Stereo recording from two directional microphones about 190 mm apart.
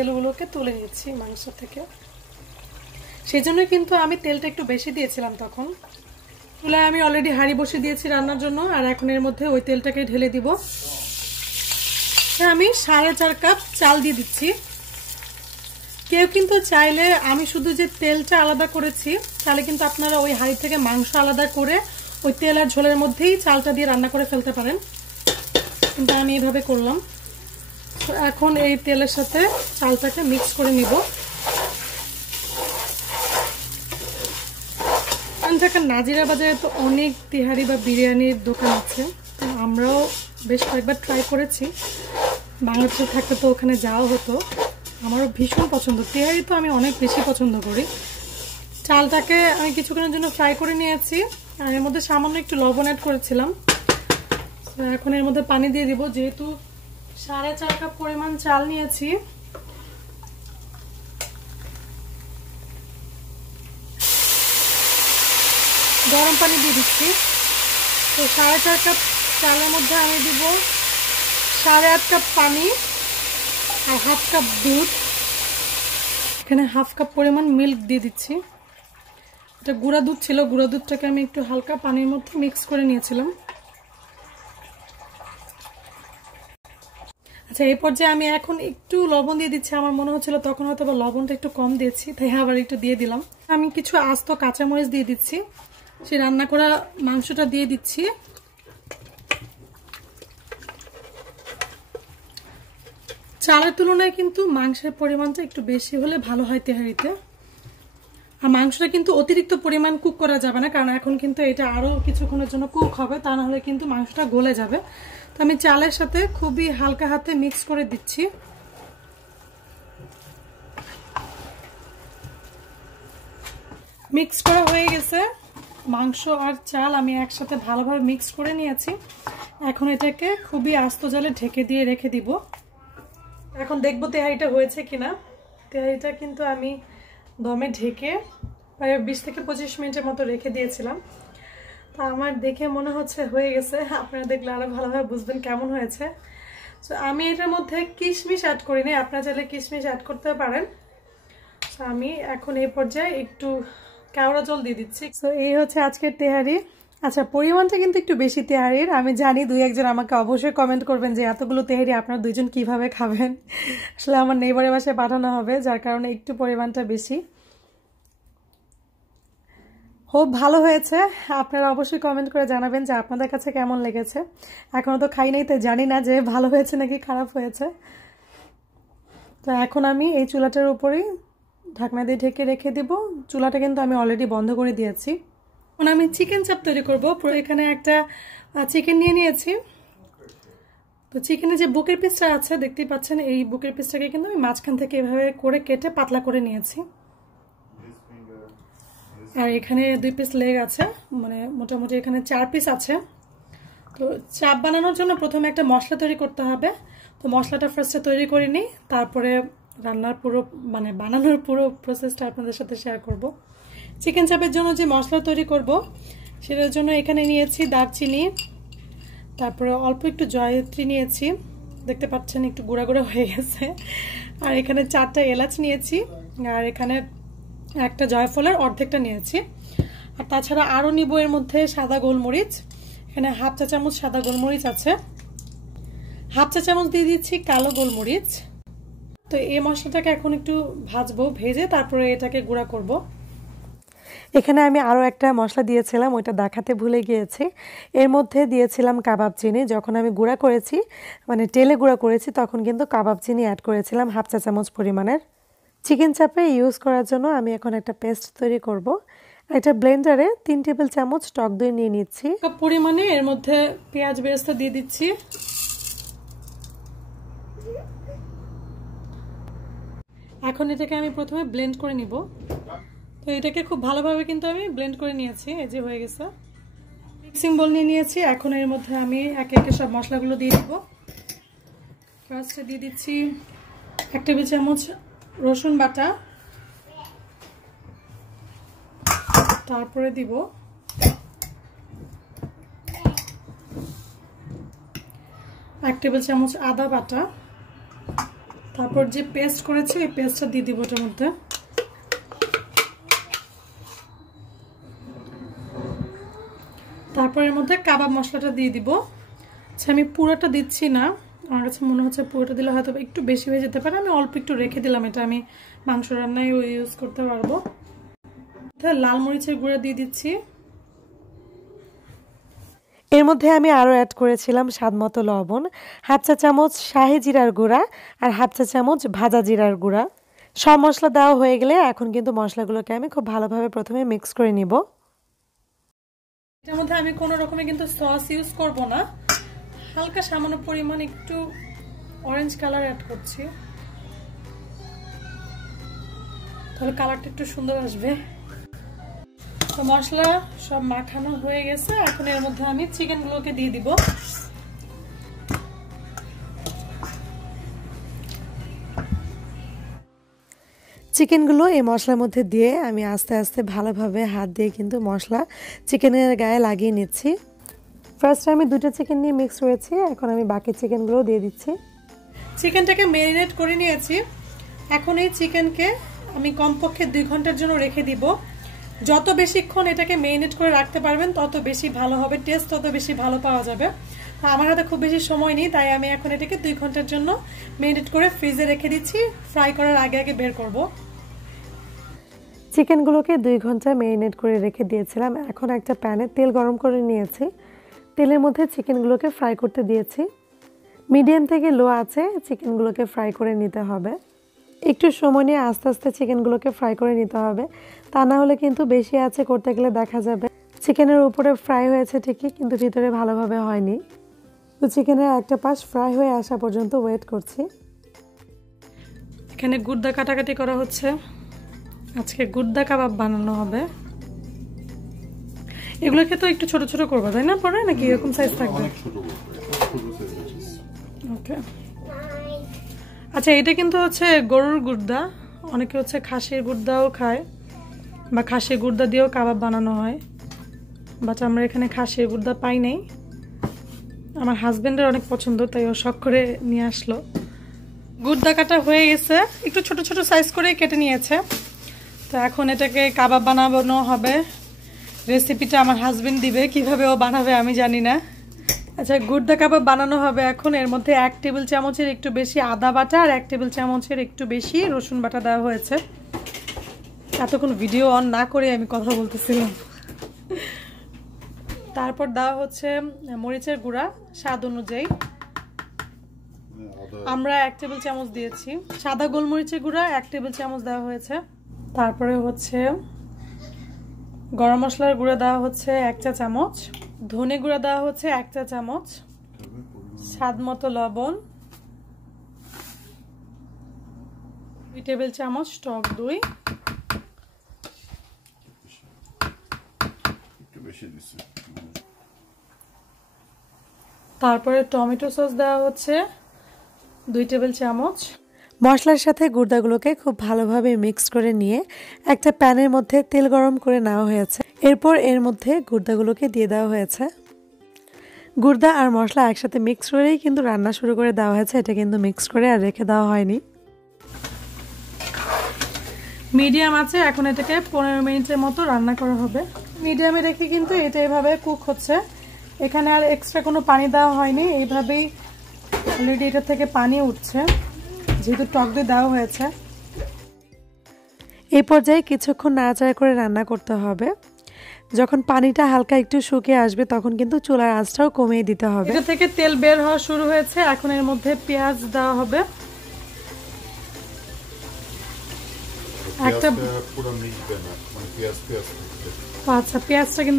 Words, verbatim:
তেলগুলোকে তুলে নিচ্ছি মাংস থেকে। সেই জন্য কিন্তু আমি তেলটা একটু বেশি দিয়েছিলাম তখন। চুলায় আমি অলরেডি হাঁড়ি বসে দিয়েছি রান্নার জন্য, আর এখন এর মধ্যে ওই তেলটাকে ঢেলে দিব। আমি সাড়ে চার কাপ চাল দিয়ে দিচ্ছি। কেউ কিন্তু চাইলে, আমি শুধু যে তেলটা আলাদা করেছি, তাহলে কিন্তু আপনারা ওই হাঁড়ি থেকে মাংস আলাদা করে ওই তেল আর ঝোলের মধ্যেই চালটা দিয়ে রান্না করে ফেলতে পারেন, কিন্তু আমি এভাবে করলাম। এখন এই তেলের সাথে চালটাকে মিক্স করে নিব। ঢাকার নাজিরা বাজারে তো অনেক তিহারি বা বিরিয়ানির দোকান আছে, আমরাও বেশ কয়েকবার ট্রাই করেছি। বাংলাদেশে থাকতে তো ওখানে যাওয়া হতো। আমারও ভীষণ পছন্দ, তিহারি তো আমি অনেক বেশি পছন্দ করি। চালটাকে আমি কিছুক্ষণের জন্য ফ্রাই করে নিয়েছি, আর এর মধ্যে সামান্য একটু লবণ অ্যাড করেছিলাম। এখন এর মধ্যে পানি দিয়ে দিব, যেহেতু সাড়ে চার কাপ পরিমাণ চাল নিয়েছি। গরম পানি দিয়ে দিচ্ছি। তো সাড়ে চার কাপ চালের মধ্যে আমি দিব সাড়ে আট কাপ পানি আর হাফ কাপ দুধ। এখানে হাফ কাপ পরিমাণ মিল্ক দিয়ে দিচ্ছি। এটা গুঁড়া দুধ ছিল, গুঁড়া দুধটাকে আমি একটু হালকা পানির মধ্যে মিক্স করে নিয়েছিলাম। আচ্ছা, এই পর্যায়ে আমি এখন একটু লবণ দিয়ে দিচ্ছি। আমার মনে হচ্ছিল তখন হয়তো বা লবণটা একটু কম দিয়েছি, তাই আবার একটু দিয়ে দিলাম। আমি কিছু আস্ত কাঁচামরিচ দিয়ে দিচ্ছি, সে রান্না করা মাংসটা দিয়ে দিচ্ছি। চালের তুলনায় কিন্তু মাংসের পরিমাণটা একটু বেশি হলে ভালো হয় তেহারিতে। আর মাংসটা কিন্তু অতিরিক্ত পরিমাণ কুক করা যাবে না, কারণ এখন কিন্তু এটা আরো কিছুক্ষণের জন্য কুক হবে, তা না হলে কিন্তু মাংসটা গলে যাবে। তো আমি চালের সাথে খুবই হালকা হাতে মিক্স করে দিচ্ছি। মিক্স করা হয়ে গেছে, মাংস আর চাল আমি একসাথে ভালোভাবে মিক্স করে নিয়েছি। এখন এটাকে খুবই আস্ত জালে ঢেকে দিয়ে রেখে দিব। এখন দেখবো তেহারিটা হয়েছে কিনা। তেহারিটা কিন্তু আমি দমে ঢেকে প্রায় বিশ থেকে পঁচিশ মিনিটের মতো রেখে দিয়েছিলাম। তো আমার দেখে মনে হচ্ছে হয়ে গেছে, আপনারা দেখলে আরো ভালোভাবে বুঝবেন কেমন হয়েছে। তো আমি এটার মধ্যে কিশমিশ অ্যাড করিনি, আপনারা চাইলে কিশমিশ অ্যাড করতে পারেন। তো আমি এখন এই পর্যায়ে একটু কেওড়া জল দিয়ে দিচ্ছি। তো এই হচ্ছে আজকের তেহারি। আচ্ছা, পরিমাণটা কিন্তু একটু বেশি তেহারির, আমি জানি দুই একজন আমাকে অবশ্যই কমেন্ট করবেন যে এতগুলো তেহারি আপনারা দুইজন কিভাবে খাবেন। আসলে আমার নেইবারের বাসায় পাঠানো হবে, যার কারণে একটু পরিমাণটা বেশি। খুব ভালো হয়েছে, আপনারা অবশ্যই কমেন্ট করে জানাবেন যে আপনাদের কাছে কেমন লেগেছে। এখনো তো খাই নাই, তাই জানি না যে ভালো হয়েছে নাকি খারাপ হয়েছে। তো এখন আমি এই চুলাটার উপরেই ঢাকনা দিয়ে ঢেকে রেখে দিব। চুলাটা কিন্তু আমি অলরেডি বন্ধ করে দিয়েছি। এখন আমি চিকেন চাপ তৈরি করবো। এখানে একটা চিকেন নিয়ে নিয়েছি। তো চিকেনের যে বুকের পিসটা আছে দেখতেই পাচ্ছেন, এই বুকের পিসটাকে কিন্তু আমি মাঝখান থেকে এভাবে করে কেটে পাতলা করে নিয়েছি। আর এখানে দুই পিস লেগ আছে, মানে মোটামুটি এখানে চার পিস আছে। তো চাপ বানানোর জন্য প্রথমে একটা মশলা তৈরি করতে হবে। তো মশলাটা ফার্স্টে তৈরি করে নিই, তারপরে রান্নার পুরো মানে বানানোর পুরো প্রসেসটা আপনাদের সাথে শেয়ার করব। চিকেন চাপের জন্য যে মশলা তৈরি করব সেটার জন্য এখানে নিয়েছি দারচিনি, তারপরে অল্প একটু জয়ত্রী নিয়েছি, দেখতে পাচ্ছেন একটু গুঁড়া গুঁড়া হয়ে গেছে। আর এখানে চারটা এলাচ নিয়েছি, আর এখানে একটা জয়ফলের অর্ধেকটা নিয়েছি। আর তাছাড়া আরও নিব এর মধ্যে সাদা গোলমরিচ। এখানে হাফ চা চামচ সাদা গোলমরিচ আছে, হাফ চা চামচ দিয়ে দিচ্ছি কালো গোলমরিচ। তো এই মশলাটাকে এখন একটু ভাজবো, ভেজে তারপরে এটাকে গুঁড়া করব। এখানে আমি আরও একটা মশলা দিয়েছিলাম, ওইটা দেখাতে ভুলে গিয়েছি। এর মধ্যে দিয়েছিলাম কাবাব চিনি। যখন আমি গুঁড়া করেছি, মানে তেলে গুঁড়া করেছি, তখন কিন্তু কাবাব চিনি অ্যাড করেছিলাম হাফ চা চামচ পরিমাণের। চিকেন চাপে ইউজ করার জন্য আমি এখন একটা পেস্ট তৈরি করব। একটা ব্লেন্ডারে তিন টেবিল চামচ টক দই নিয়ে নিচ্ছি। পরিমাণে এর মধ্যে পেঁয়াজ বেরেস্তা দিয়ে দিচ্ছি। এখন এটাকে আমি প্রথমে ব্লেন্ড করে নিব। তো এটাকে খুব ভালোভাবে কিন্তু আমি ব্লেন্ড করে নিয়েছি, এই যে হয়ে গেছে। মিক্সিং বোল নিয়ে নিয়েছি। এখন এর মধ্যে আমি একে একে সব মশলাগুলো দিয়ে দিব। ফার্স্টে দিয়ে দিচ্ছি এক টেবিল চামচ রসুন বাটা, তারপরে দিব এক টেবিল চামচ আদা বাটা, তারপর যে পেস্ট করেছি এই পেস্টটা দিয়ে দিব এটার মধ্যে। তারপর এর মধ্যে কাবাব মশলাটা দিয়ে দিব। আচ্ছা আমি পুরোটা দিচ্ছি না, আমার কাছে মনে হচ্ছে পুরোটা দিলে হয়তো একটু বেশি হয়ে যেতে পারে, আমি অল্প একটু রেখে দিলাম, এটা আমি মাংস রান্নায় ইউজ করতে পারবো। লাল মরিচের গুঁড়া দিয়ে দিচ্ছি। এর মধ্যে আমি আরও অ্যাড করেছিলাম স্বাদমতো লবণ, হাফ চা চামচ শাহি জিরার গুঁড়া আর হাফ চা চামচ ভাজা জিরার গুঁড়া। সব মশলা দেওয়া হয়ে গেলে এখন কিন্তু মশলাগুলোকে আমি খুব ভালোভাবে প্রথমে মিক্স করে নিব। এটার মধ্যে আমি কোনো রকমে কিন্তু সস ইউজ করব না, হালকা সামান্য পরিমাণ একটু অরেঞ্জ কালার অ্যাড করছি, তাহলে কালারটা একটু সুন্দর আসবে। তো মশলা সব মাখানো হয়ে গেছে, এখন এর মধ্যে আমি চিকেনগুলোকে দিয়ে দিব। চিকেনগুলো এই মশলার মধ্যে দিয়ে আমি আস্তে আস্তে ভালোভাবে হাত দিয়ে কিন্তু মশলা চিকেনের গায়ে লাগিয়ে নিচ্ছি। ফার্স্টে আমি দুটো চিকেন নিয়ে মিক্স করেছি, এখন আমি বাকি চিকেনগুলো দিয়ে দিচ্ছি। চিকেনটাকে ম্যারিনেট করে নিয়েছি, এখন এই চিকেনকে আমি কমপক্ষে দুই ঘন্টার জন্য রেখে দিব। যত বেশিক্ষণ এটাকে ম্যারিনেট করে রাখতে পারবেন তত বেশি ভালো হবে, টেস্ট তত বেশি ভালো পাওয়া যাবে। আমার হাতে খুব বেশি সময় নেই, তাই আমি এখন এটাকে দুই ঘন্টার জন্য ম্যারিনেট করে ফ্রিজে রেখে দিচ্ছি, ফ্রাই করার আগে আগে বের করব। চিকেনগুলোকে দুই ঘন্টা ম্যারিনেট করে রেখে দিয়েছিলাম, এখন একটা প্যানে তেল গরম করে নিয়েছি, তেলের মধ্যে চিকেনগুলোকে ফ্রাই করতে দিয়েছি। মিডিয়াম থেকে লো আছে চিকেনগুলোকে ফ্রাই করে নিতে হবে, একটু সময় নিয়ে আস্তে আস্তে চিকেনগুলোকে ফ্রাই করে নিতে হবে, তা না হলে কিন্তু বেশি আছে করতে গেলে দেখা যাবে চিকেনের উপরে ফ্রাই হয়েছে ঠিকই কিন্তু ভিতরে ভালোভাবে হয়নি। তো চিকেনের একটা পাশ ফ্রাই হয়ে আসা পর্যন্ত ওয়েট করছি। এখানে গুর্দা কাটাকাটি করা হচ্ছে, আজকে গুর্দা কাবাব বানানো হবে। এগুলোকে তো একটু ছোট ছোট করবো তাই না পরে, নাকি এরকম সাইজ থাকবে? ওকে আচ্ছা, এটা কিন্তু হচ্ছে গরুর গুর্দা, অনেকে হচ্ছে খাসির গুর্দাও খায় বা খাসির গুর্দা দিয়েও কাবাব বানানো হয়, বাট আমরা এখানে খাসির গুর্দা পাই নাই। আমার হাজবেন্ডের অনেক পছন্দ, তাই ও শখ করে নিয়ে আসলো। গুর্দা কাটা হয়ে গেছে, একটু ছোট ছোট সাইজ করে কেটে নিয়েছে। তো এখন এটাকে কাবাব বানানো হবে, রেসিপিটা আমার হাজবেন্ড দিবে, কিভাবে ও বানাবে আমি জানি না। আচ্ছা গুর্দা কাবাব বানানো হবে এখন। এর মধ্যে এক টেবিল চামচের একটু বেশি আদা বাটা আর এক টেবিল চামচের একটু বেশি রসুন বাটা দেওয়া হয়েছে। এতক্ষণ ভিডিও অন না করে আমি কথা বলতেছিলাম। তারপর দেওয়া হচ্ছে মরিচের গুঁড়া স্বাদ অনুযায়ী, আমরা এক টেবিল চামচ দিয়েছি। সাদা গোলমরিচের গুঁড়া এক টেবিল চামচ দেওয়া হয়েছে। তারপরে হচ্ছে গরম মশলার গুঁড়া দেওয়া হচ্ছে এক চা চামচ, ধনে গুঁড়া দেওয়া হচ্ছে এক চা চামচ, স্বাদ মতো লবণ, দুই টেবিল চামচ টক দই, তারপরে টমেটো সস দেওয়া হচ্ছে দুই টেবিল চামচ। মশলার সাথে গুর্দাগুলোকে খুব ভালোভাবে মিক্স করে নিয়ে একটা প্যানের মধ্যে তেল গরম করে নেওয়া হয়েছে, এরপর এর মধ্যে গুর্দাগুলোকে দিয়ে দেওয়া হয়েছে। গুর্দা আর মশলা একসাথে মিক্স করেই কিন্তু রান্না শুরু করে দেওয়া হয়েছে, এটা কিন্তু মিক্স করে আর রেখে দেওয়া হয়নি। মিডিয়াম আছে, এখন এটাকে পনেরো মিনিটের মতো রান্না করা হবে। মিডিয়ামে রেখে কিন্তু এটা এভাবে কুক হচ্ছে, এখানে আর এক্সট্রা কোনো পানি দেওয়া হয়নি, এইভাবেই অলরেডি এটা থেকে পানি উঠছে যেহেতু টক দই দেওয়া হয়েছে। এই পর্যায়ে কিছুক্ষণ নাড়াচাড়া করে রান্না করতে হবে, যখন পানিটা হালকা একটু শুকিয়ে আসবে তখন কিন্তু চুলার আঁচটাও কমিয়ে দিতে হবে। এটা থেকে তেল বের হওয়া শুরু হয়েছে, এখন এর মধ্যে পেঁয়াজ দেওয়া হবে। একটা পুরো মিক্স দেনা, মানে পেঁয়াজ পেঁয়াজ আচ্ছা পেঁয়াজটা কিন্তু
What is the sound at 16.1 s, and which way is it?
Speech, 40° right (ahead or behind).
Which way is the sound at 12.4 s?
45° right (ahead or behind).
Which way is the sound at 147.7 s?
10° left (ahead or behind).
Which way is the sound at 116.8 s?
55° right (ahead or behind).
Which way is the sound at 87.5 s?
40° right (ahead or behind).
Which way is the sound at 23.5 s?
45° right (ahead or behind).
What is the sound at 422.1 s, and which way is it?
A woman's voice, centre (ahead or behind).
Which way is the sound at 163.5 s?
15° right (ahead or behind).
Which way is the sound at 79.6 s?
45° right (ahead or behind).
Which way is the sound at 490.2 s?
10° right (ahead or behind).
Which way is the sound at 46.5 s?
45° right (ahead or behind).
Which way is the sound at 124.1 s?
40° right (ahead or behind).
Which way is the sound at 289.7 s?
45° right (ahead or behind).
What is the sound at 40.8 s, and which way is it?
Frying, 50° right (ahead or behind).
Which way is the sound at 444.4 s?
Centre (ahead or behind).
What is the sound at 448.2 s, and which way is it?
A woman's voice, centre (ahead or behind).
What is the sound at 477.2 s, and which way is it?
A woman's voice, 5° right (ahead or behind).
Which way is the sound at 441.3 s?
5° left (ahead or behind).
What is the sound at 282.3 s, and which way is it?
Speech, 45° right (ahead or behind).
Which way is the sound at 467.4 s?
5° right (ahead or behind).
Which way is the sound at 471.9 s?
Centre (ahead or behind).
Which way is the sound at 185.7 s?
45° right (ahead or behind).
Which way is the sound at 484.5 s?
5° right (ahead or behind).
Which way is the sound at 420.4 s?
Centre (ahead or behind).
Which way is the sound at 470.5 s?
5° left (ahead or behind).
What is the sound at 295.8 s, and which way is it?
Speech, 45° right (ahead or behind).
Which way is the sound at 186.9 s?
45° right (ahead or behind).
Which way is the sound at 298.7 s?
45° right (ahead or behind).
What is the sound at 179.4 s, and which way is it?
A woman's voice, 15° right (ahead or behind).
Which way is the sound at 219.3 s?
35° right (ahead or behind).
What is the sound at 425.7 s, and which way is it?
Speech, 10° left (ahead or behind).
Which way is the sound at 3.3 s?
50° right (ahead or behind).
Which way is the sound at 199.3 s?
45° right (ahead or behind).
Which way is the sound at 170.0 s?
20° right (ahead or behind).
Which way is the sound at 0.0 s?
45° right (ahead or behind).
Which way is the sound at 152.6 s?
10° left (ahead or behind).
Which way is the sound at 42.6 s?
45° right (ahead or behind).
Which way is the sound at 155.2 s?
15° right (ahead or behind).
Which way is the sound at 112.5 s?
25° right (ahead or behind).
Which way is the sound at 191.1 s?
45° right (ahead or behind).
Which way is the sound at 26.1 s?
40° right (ahead or behind).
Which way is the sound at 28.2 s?
50° right (ahead or behind).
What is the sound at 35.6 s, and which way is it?
Frying, 45° right (ahead or behind).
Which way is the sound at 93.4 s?
50° right (ahead or behind).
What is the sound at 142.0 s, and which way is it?
A woman's voice, 15° left (ahead or behind).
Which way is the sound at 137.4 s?
Centre (ahead or behind).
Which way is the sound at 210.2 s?
40° right (ahead or behind).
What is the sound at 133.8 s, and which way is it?
A woman's voice, 5° left (ahead or behind).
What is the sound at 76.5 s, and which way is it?
A woman's voice, 45° right (ahead or behind).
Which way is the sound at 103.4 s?
55° right (ahead or behind).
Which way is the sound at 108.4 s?
55° right (ahead or behind).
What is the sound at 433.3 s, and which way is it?
A woman's voice, 5° left (ahead or behind).